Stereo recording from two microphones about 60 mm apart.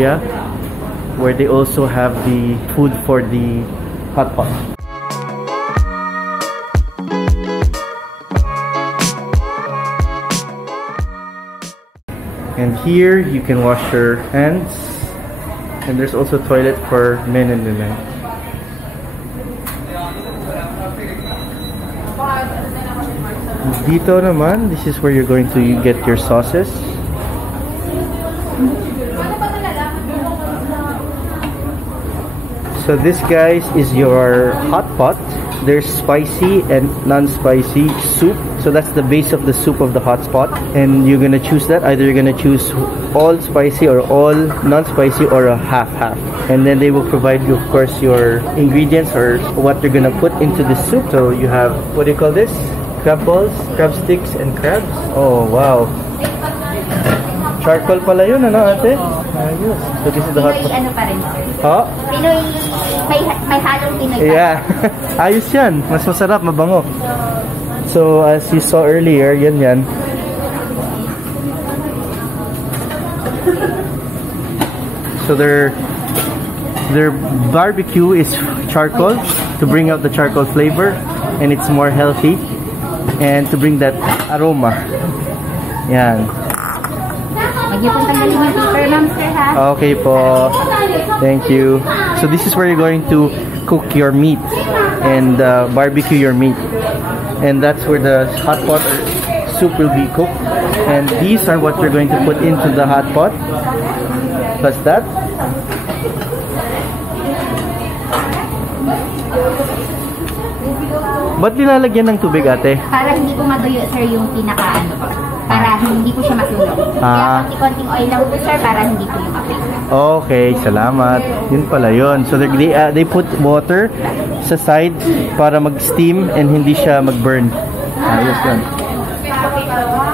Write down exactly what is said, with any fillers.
Yeah, where they also have the food for the hot pot. And here you can wash your hands, and there's also a toilet for men and women. Dito naman, this is where you're going to get your sauces. So this, guys, is your hot pot. There's spicy and non-spicy soup. So that's the base of the soup of the hot pot. And you're gonna choose that. Either you're gonna choose all spicy or all non-spicy or a half-half. And then they will provide you, of course, your ingredients or what you're gonna put into the soup. So you have, what do you call this? Crab balls, crab sticks, and crabs. Oh, wow. Charcoal pala yun, ano ate? Ayos. So this is the hot pot. Ano pa rin? Oh? Pinoy, may, may halong Pinoy. Yeah. Ayos yan. Mas masarap, mabango. So as you saw earlier, yan yan. So their their barbecue is charcoal to bring out the charcoal flavor, and it's more healthy and to bring that aroma. Yan. Okay po. Thank you. So this is where you're going to cook your meat and uh, barbecue your meat. And that's where the hot pot or soup will be cooked. And these are what you're going to put into the hot pot. Plus that. Ba't nilalagyan ng tubig, ate? Para hindi ko maduyo, sir, yung pinaka-ano po. Para hindi ko siya masunog. Ah. Kaya konti-konting oil lang po, sir, para hindi ko yung apay. Okay, salamat. Yun pala yun. So they, uh, they put water sa side para mag-steam and hindi siya mag-burn. Ayos yun.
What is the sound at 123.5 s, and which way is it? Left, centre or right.
Speech, right.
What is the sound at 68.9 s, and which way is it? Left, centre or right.
Speech, right.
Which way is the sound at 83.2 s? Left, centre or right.
Centre.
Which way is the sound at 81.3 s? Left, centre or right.
Left.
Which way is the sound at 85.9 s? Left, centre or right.
Centre.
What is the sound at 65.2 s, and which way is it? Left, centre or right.
Speech, centre.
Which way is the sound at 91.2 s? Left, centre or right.
Centre.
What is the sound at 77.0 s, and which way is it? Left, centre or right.
Speech, left.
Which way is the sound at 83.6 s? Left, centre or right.
Left.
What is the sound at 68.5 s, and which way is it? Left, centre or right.
Speech, right.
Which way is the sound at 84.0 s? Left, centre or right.
Centre.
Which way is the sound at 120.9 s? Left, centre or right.
Right.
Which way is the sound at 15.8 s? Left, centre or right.
Centre.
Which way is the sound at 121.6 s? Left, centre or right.
Centre.